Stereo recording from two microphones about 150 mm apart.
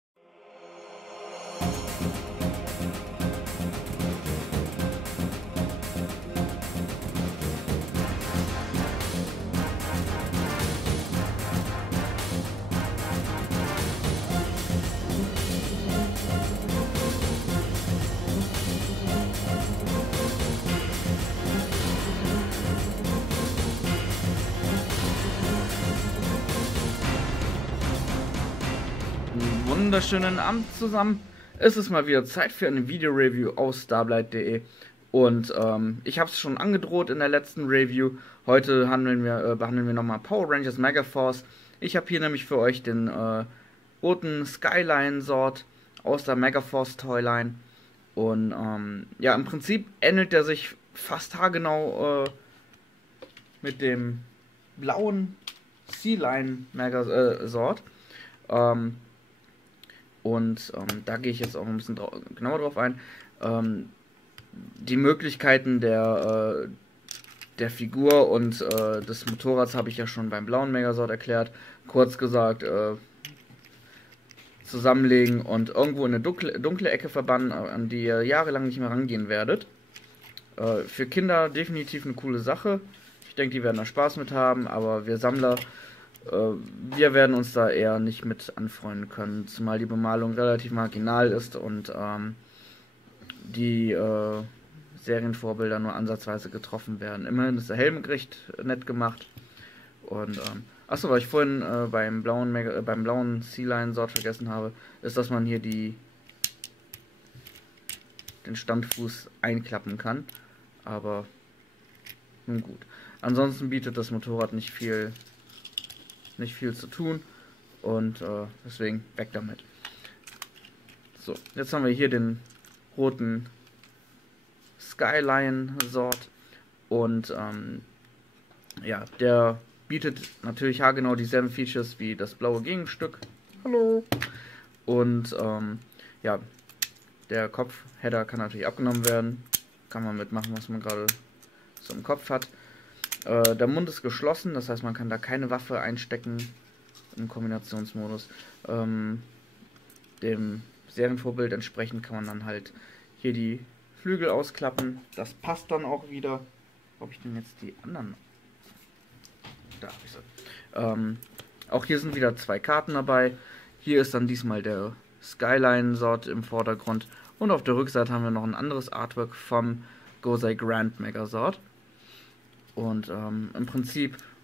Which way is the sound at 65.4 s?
Centre (ahead or behind).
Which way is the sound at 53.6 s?
15° left (ahead or behind).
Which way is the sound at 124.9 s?
10° left (ahead or behind).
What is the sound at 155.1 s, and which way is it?
Speech, 10° right (ahead or behind).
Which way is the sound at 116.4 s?
20° left (ahead or behind).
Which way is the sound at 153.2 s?
15° left (ahead or behind).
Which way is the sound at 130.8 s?
15° left (ahead or behind).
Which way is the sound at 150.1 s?
10° left (ahead or behind).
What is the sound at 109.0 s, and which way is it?
Speech, 10° left (ahead or behind).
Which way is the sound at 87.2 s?
15° left (ahead or behind).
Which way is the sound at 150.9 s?
Centre (ahead or behind).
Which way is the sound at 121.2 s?
10° left (ahead or behind).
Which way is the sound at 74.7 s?
15° left (ahead or behind).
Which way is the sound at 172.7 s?
10° left (ahead or behind).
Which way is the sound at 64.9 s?
5° left (ahead or behind).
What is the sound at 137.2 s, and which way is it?
Speech, 15° left (ahead or behind).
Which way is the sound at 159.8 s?
10° left (ahead or behind).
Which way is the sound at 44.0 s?
10° left (ahead or behind).